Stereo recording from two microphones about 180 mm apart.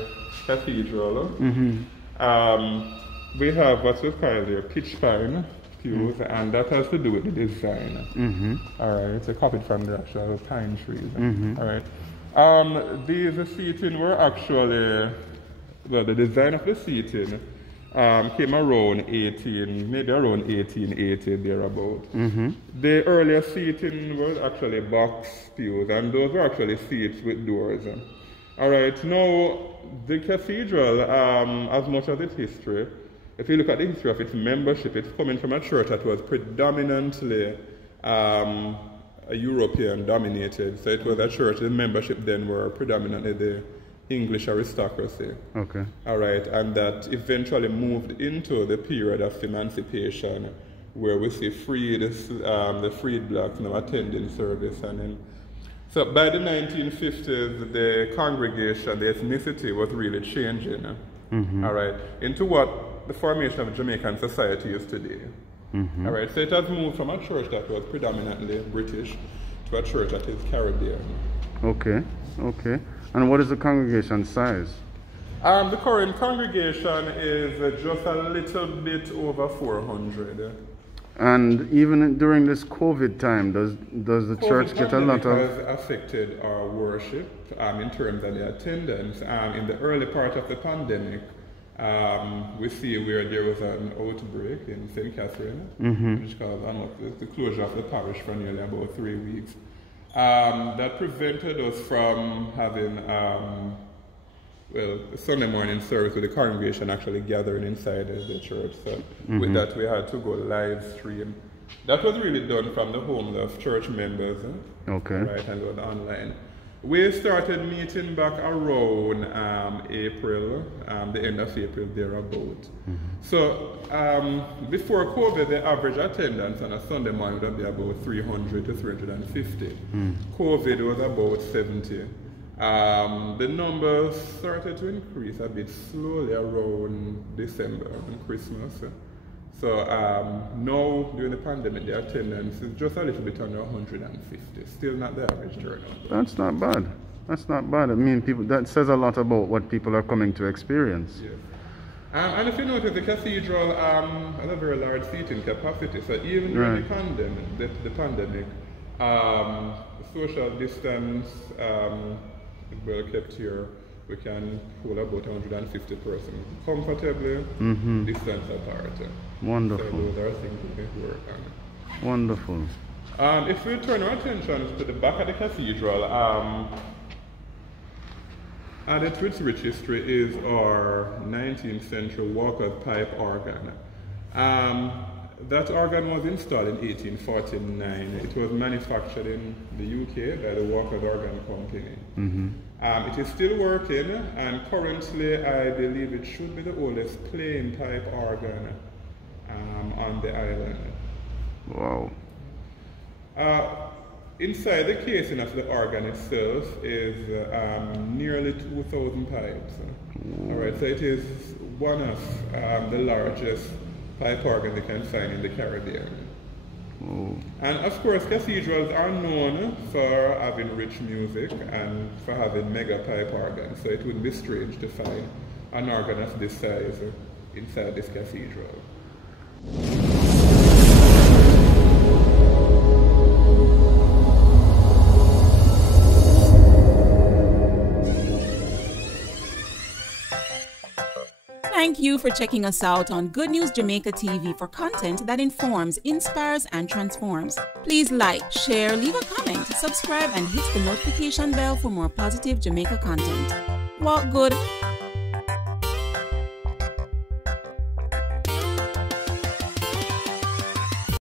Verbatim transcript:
cathedral. Mm-hmm. um, we have what we call there pitch pine pews, mm-hmm. and that has to do with the design. Mm-hmm. All right, it's a copied from the actual pine trees. Mm-hmm. All right. Um, these seating were actually, well, the design of the seating um, came around eighteen, maybe around eighteen eighty thereabout. Mm-hmm. The earlier seating was actually box pews, and those were actually seats with doors. All right, now the cathedral, um, as much as its history, if you look at the history of its membership, it's coming from a church that was predominantly um, a European dominated. So it was a church, the membership then were predominantly the English aristocracy. Okay. All right, and that eventually moved into the period of emancipation, where we see freed, um, the freed blacks now attending service. And then, so by the nineteen fifties, the congregation, the ethnicity was really changing. Mm-hmm. All right, into what the formation of Jamaican society is today. Mm-hmm. All right, so it has moved from a church that was predominantly British to a church that is Caribbean. Okay, okay. And what is the congregation size? Um, the current congregation is uh, just a little bit over four hundred. And even during this COVID time, does does the COVID church get a lot of... has affected our worship um, in terms of the attendance. Um, in the early part of the pandemic, um, we see where there was an outbreak in Saint Catherine, mm-hmm. which caused the closure of the parish for nearly about three weeks. Um, that prevented us from having, um, well, Sunday morning service with the congregation actually gathering inside the church. So mm-hmm. with that, we had to go live stream. That was really done from the homes of church members. Eh? Okay. Right, and it was online. We started meeting back around um, April, um, the end of April thereabout. Mm-hmm. So um, before COVID, the average attendance on a Sunday morning would be about three hundred to three hundred fifty. Mm. COVID was about seventy. Um, the numbers started to increase a bit slowly around December and Christmas. So um, now, during the pandemic, the attendance is just a little bit under one hundred fifty. Still not the average turnout. That's not bad. That's not bad. I mean, people. That says a lot about what people are coming to experience. Yeah. Um, and if you notice, the cathedral um, has a very large seating capacity. So even during right. the pandemic, the, the pandemic, um, social distance um, is well kept here. We can hold about one hundred fifty persons comfortably, mm-hmm. distance apart. Wonderful. So those are things we can work on. Wonderful. Um, if we turn our attention to the back of the cathedral, um, added to its rich history is our nineteenth century Walker's pipe organ. Um, that organ was installed in eighteen forty-nine. It was manufactured in the U K by the Walker's Organ Company. Mm-hmm. Um, it is still working, and currently I believe it should be the oldest plain pipe organ um, on the island. Wow. Uh, inside the casing of the organ itself is um, nearly two thousand pipes. All right, so it is one of um, the largest pipe organs you can find in the Caribbean. Oh. And of course, cathedrals are known for having rich music and for having mega pipe organs, so it wouldn't be strange to find an organ of this size inside this cathedral. Thank you for checking us out on Good News Jamaica T V for content that informs, inspires, and transforms. Please like, share, leave a comment, subscribe, and hit the notification bell for more positive Jamaica content. Walk good.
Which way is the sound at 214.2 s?
65° left (ahead or behind).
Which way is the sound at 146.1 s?
Centre (ahead or behind).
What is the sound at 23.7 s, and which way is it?
A man's voice, 65° left (ahead or behind).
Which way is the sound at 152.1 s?
65° right (ahead or behind).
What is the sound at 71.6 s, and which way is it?
Speech, 5° right (ahead or behind).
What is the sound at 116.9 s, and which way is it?
A man's voice, 70° right (ahead or behind).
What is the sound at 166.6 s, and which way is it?
A man's voice, 65° right (ahead or behind).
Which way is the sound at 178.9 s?
65° left (ahead or behind).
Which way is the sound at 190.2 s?
65° left (ahead or behind).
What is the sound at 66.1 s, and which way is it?
A man's voice, 25° left (ahead or behind).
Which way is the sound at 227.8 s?
65° left (ahead or behind).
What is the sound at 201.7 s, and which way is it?
Speech, 5° right (ahead or behind).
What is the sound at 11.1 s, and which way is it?
Speech, centre (ahead or behind).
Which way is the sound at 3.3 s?
45° left (ahead or behind).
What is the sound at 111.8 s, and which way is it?
A man's voice, 25° right (ahead or behind).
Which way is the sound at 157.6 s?
65° right (ahead or behind).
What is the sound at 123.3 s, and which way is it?
A man's voice, 65° right (ahead or behind).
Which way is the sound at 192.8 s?
65° left (ahead or behind).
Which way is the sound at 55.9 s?
30° left (ahead or behind).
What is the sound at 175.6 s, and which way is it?
A man's voice, 25° right (ahead or behind).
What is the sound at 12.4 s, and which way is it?
A man's voice, 50° left (ahead or behind).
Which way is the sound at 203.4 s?
65° left (ahead or behind).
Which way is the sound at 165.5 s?
70° right (ahead or behind).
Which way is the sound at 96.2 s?
55° left (ahead or behind).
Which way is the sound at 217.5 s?
65° left (ahead or behind).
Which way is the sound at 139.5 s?
65° right (ahead or behind).